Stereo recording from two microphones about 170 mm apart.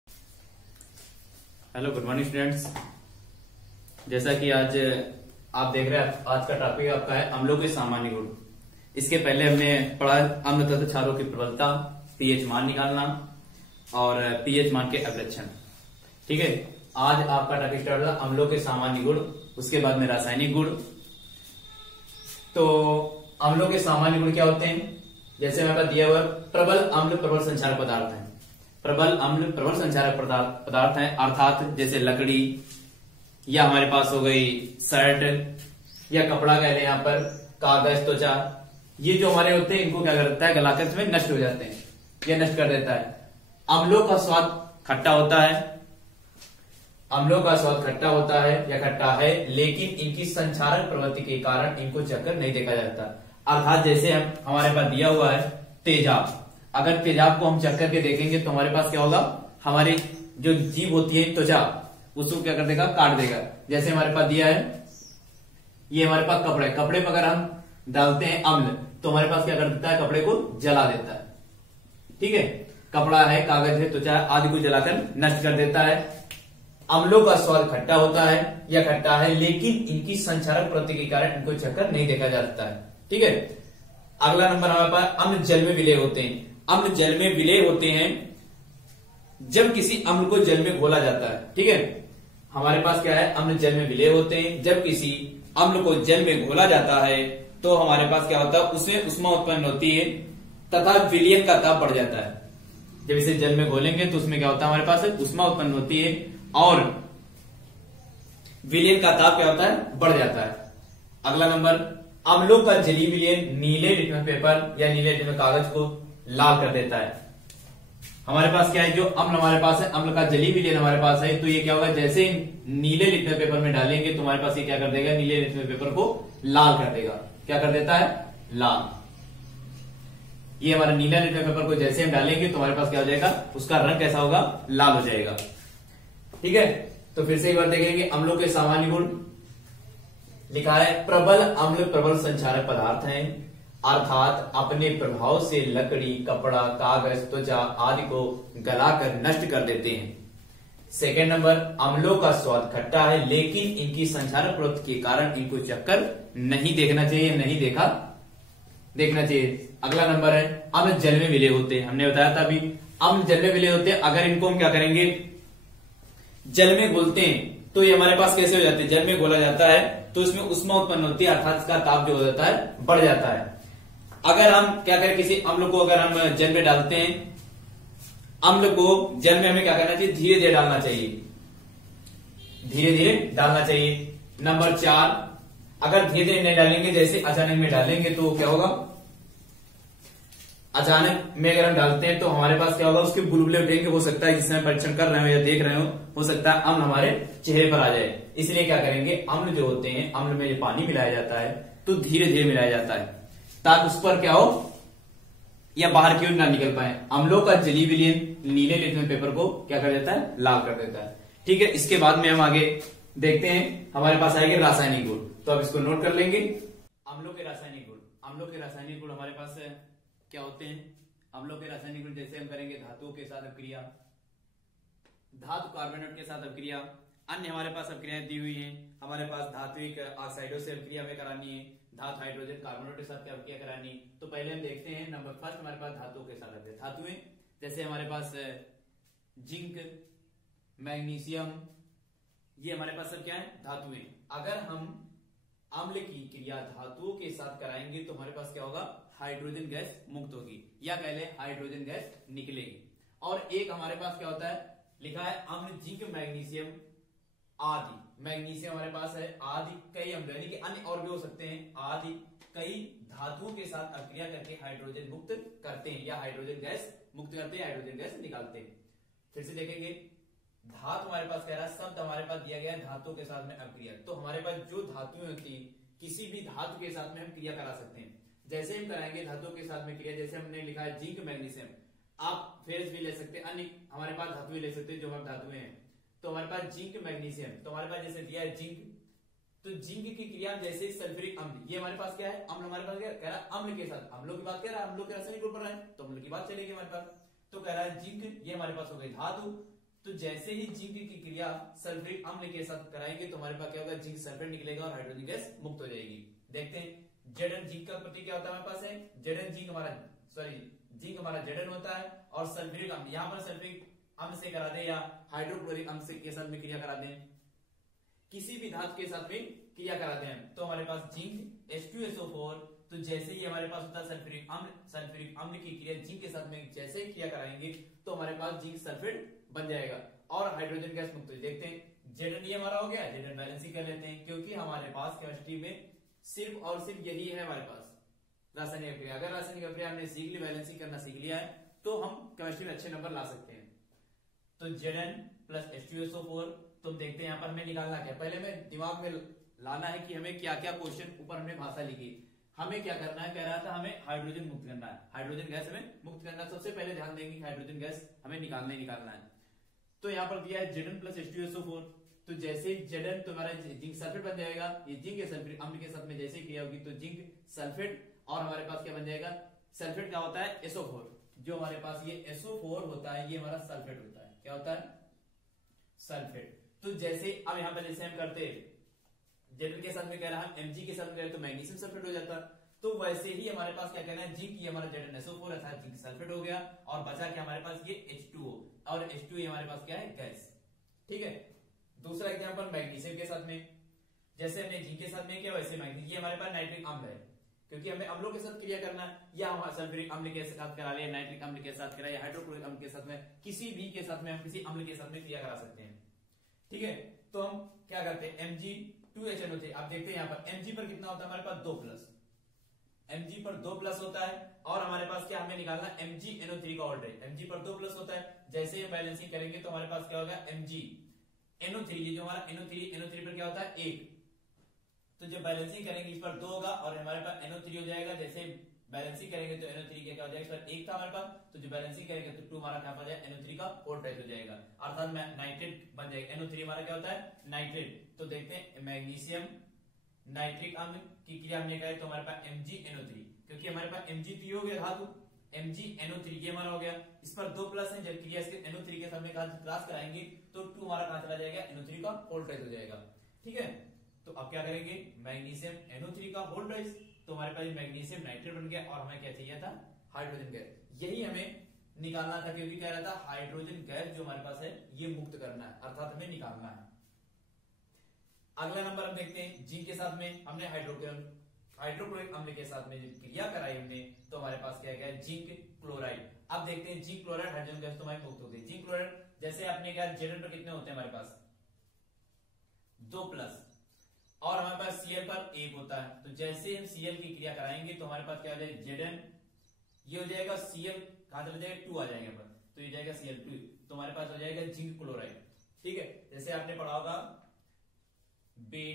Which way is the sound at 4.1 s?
5° left (ahead or behind).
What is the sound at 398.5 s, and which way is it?
Speech, 25° left (ahead or behind).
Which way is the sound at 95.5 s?
35° left (ahead or behind).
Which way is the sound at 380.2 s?
15° left (ahead or behind).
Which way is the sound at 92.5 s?
15° left (ahead or behind).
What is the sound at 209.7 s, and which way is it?
A man's voice, 15° right (ahead or behind).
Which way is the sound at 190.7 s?
20° left (ahead or behind).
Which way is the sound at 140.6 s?
20° left (ahead or behind).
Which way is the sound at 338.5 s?
20° left (ahead or behind).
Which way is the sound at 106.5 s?
Centre (ahead or behind).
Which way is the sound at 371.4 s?
10° left (ahead or behind).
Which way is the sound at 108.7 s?
40° left (ahead or behind).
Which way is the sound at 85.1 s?
25° left (ahead or behind).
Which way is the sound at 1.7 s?
Centre (ahead or behind).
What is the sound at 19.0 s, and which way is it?
Speech, 20° left (ahead or behind).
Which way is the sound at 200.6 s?
15° left (ahead or behind).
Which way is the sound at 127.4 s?
Centre (ahead or behind).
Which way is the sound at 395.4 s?
20° left (ahead or behind).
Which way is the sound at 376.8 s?
10° left (ahead or behind).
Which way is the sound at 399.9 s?
15° left (ahead or behind).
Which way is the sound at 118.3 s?
Centre (ahead or behind).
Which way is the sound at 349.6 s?
10° left (ahead or behind).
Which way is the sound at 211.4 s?
Centre (ahead or behind).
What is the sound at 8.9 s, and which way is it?
A man's voice, 10° left (ahead or behind).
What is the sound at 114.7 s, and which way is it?
Speech, 20° left (ahead or behind).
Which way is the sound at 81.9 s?
25° left (ahead or behind).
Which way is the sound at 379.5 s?
10° left (ahead or behind).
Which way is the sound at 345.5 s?
20° left (ahead or behind).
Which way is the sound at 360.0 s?
Centre (ahead or behind).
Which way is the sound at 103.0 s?
10° left (ahead or behind).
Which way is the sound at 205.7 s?
Centre (ahead or behind).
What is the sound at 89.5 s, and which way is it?
Speech, 40° left (ahead or behind).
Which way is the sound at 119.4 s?
Centre (ahead or behind).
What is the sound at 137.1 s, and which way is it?
A man's voice, 15° left (ahead or behind).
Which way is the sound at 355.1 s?
5° right (ahead or behind).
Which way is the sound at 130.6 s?
Centre (ahead or behind).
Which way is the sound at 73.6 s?
10° left (ahead or behind).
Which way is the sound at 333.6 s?
15° left (ahead or behind).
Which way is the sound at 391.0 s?
20° left (ahead or behind).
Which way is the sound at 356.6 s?
5° right (ahead or behind).